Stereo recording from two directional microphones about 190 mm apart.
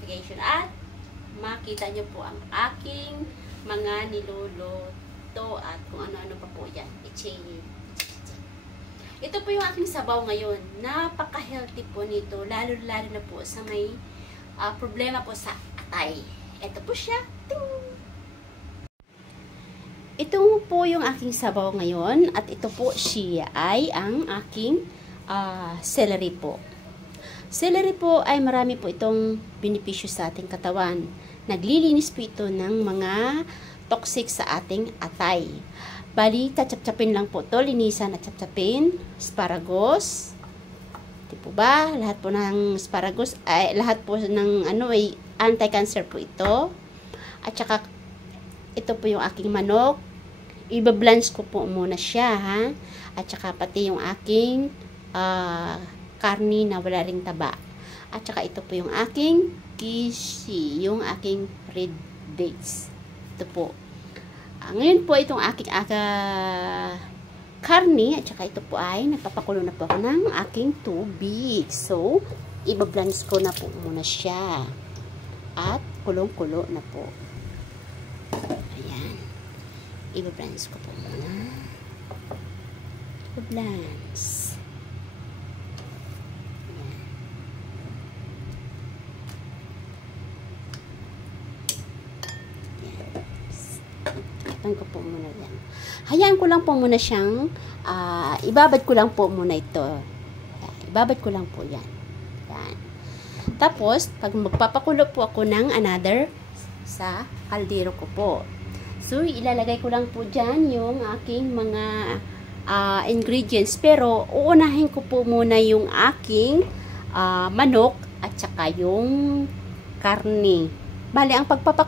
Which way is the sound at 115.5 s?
5° left (ahead or behind).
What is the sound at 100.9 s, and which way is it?
Speech, 25° left (ahead or behind).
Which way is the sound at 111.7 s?
Centre (ahead or behind).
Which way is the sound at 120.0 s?
10° left (ahead or behind).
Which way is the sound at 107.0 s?
15° left (ahead or behind).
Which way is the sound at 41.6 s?
Centre (ahead or behind).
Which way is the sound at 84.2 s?
25° left (ahead or behind).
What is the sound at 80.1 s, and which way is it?
Speech, 40° left (ahead or behind).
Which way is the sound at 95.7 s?
20° left (ahead or behind).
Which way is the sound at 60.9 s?
Centre (ahead or behind).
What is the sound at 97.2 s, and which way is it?
Speech, 20° left (ahead or behind).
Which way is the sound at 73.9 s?
25° left (ahead or behind).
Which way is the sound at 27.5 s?
Centre (ahead or behind).